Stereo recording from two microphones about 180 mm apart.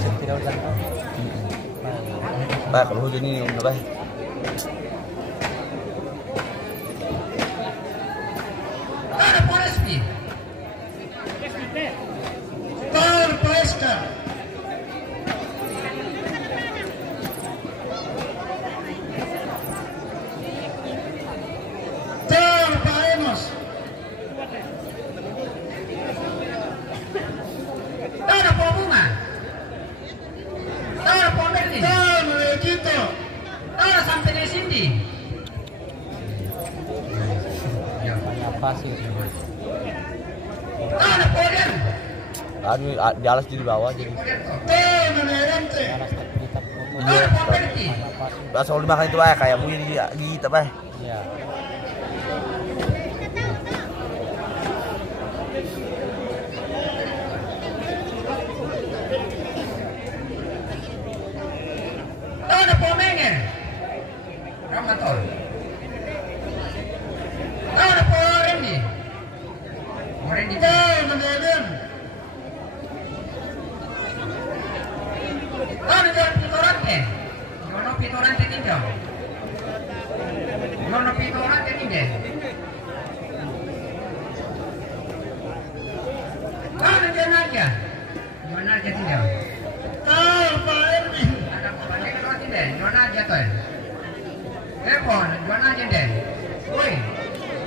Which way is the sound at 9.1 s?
50° left (ahead or behind).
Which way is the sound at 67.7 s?
45° left (ahead or behind).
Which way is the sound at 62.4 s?
45° left (ahead or behind).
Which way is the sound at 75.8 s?
50° left (ahead or behind).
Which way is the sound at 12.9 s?
50° left (ahead or behind).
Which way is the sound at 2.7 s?
20° left (ahead or behind).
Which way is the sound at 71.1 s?
50° left (ahead or behind).